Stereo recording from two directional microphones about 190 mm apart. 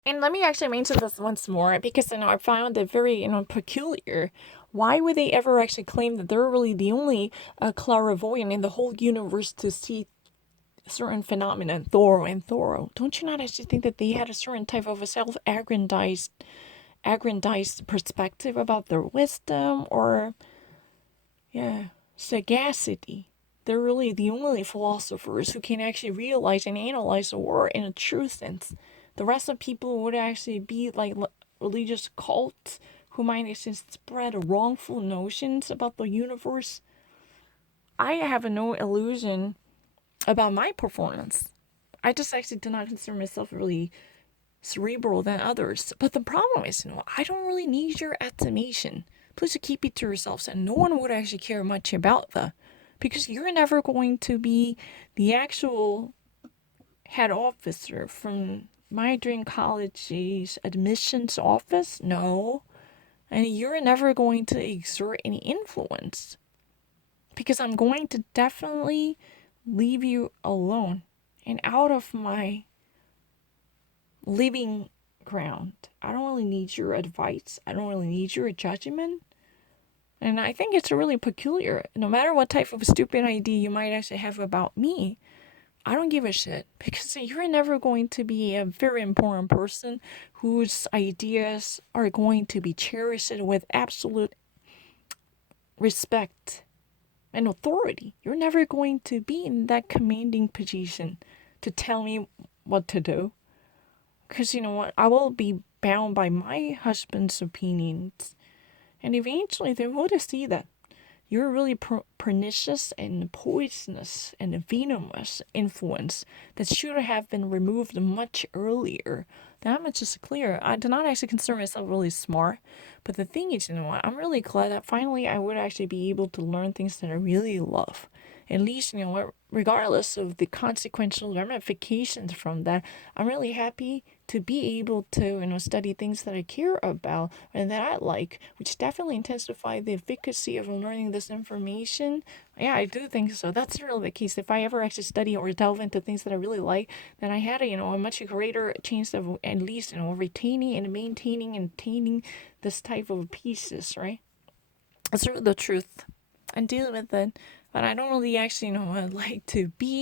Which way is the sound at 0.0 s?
15° left (ahead or behind).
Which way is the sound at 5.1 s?
35° left (ahead or behind).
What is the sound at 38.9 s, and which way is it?
Speech, 25° left (ahead or behind).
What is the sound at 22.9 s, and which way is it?
Speech, 35° left (ahead or behind).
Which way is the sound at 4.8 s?
15° left (ahead or behind).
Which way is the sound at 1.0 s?
25° left (ahead or behind).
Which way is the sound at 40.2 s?
45° left (ahead or behind).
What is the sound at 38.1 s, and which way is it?
Speech, centre (ahead or behind).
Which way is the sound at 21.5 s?
35° left (ahead or behind).